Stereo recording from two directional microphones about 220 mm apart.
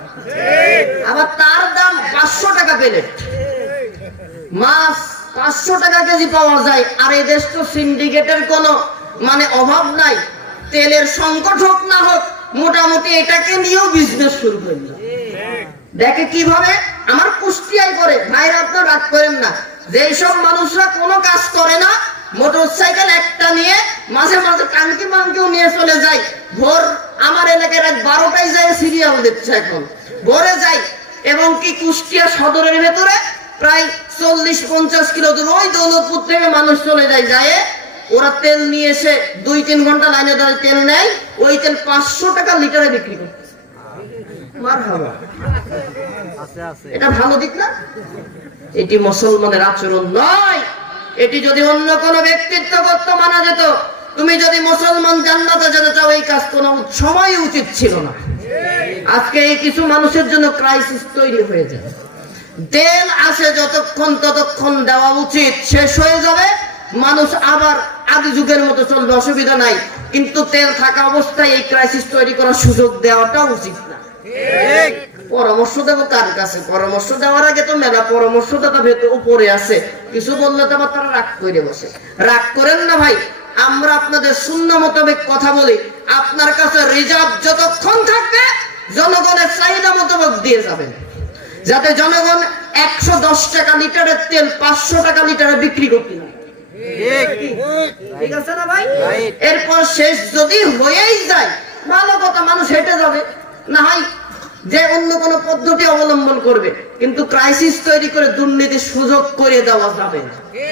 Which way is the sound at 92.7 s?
50° left (ahead or behind).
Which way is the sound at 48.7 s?
50° left (ahead or behind).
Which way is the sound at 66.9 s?
50° left (ahead or behind).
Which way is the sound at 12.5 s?
50° left (ahead or behind).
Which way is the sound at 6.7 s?
50° left (ahead or behind).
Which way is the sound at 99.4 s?
50° left (ahead or behind).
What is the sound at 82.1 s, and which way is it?
A man's voice, 50° left (ahead or behind).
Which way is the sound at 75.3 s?
50° left (ahead or behind).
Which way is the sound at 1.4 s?
50° left (ahead or behind).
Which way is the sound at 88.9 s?
50° left (ahead or behind).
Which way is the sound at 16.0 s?
50° left (ahead or behind).